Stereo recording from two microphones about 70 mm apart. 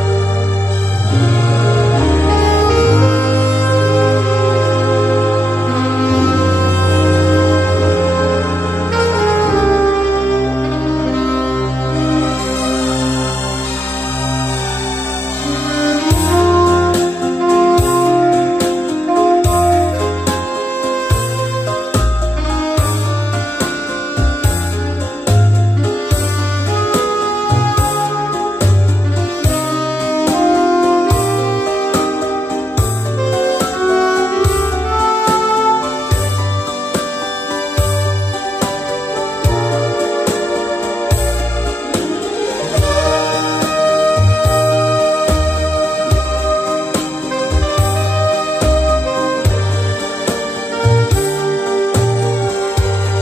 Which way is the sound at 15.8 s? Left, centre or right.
Left.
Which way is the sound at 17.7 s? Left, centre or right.
Left.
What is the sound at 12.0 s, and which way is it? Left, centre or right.
Music, left.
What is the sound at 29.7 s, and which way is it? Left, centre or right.
Music, left.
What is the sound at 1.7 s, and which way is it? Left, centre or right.
Music, left.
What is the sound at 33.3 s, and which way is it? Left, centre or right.
Music, left.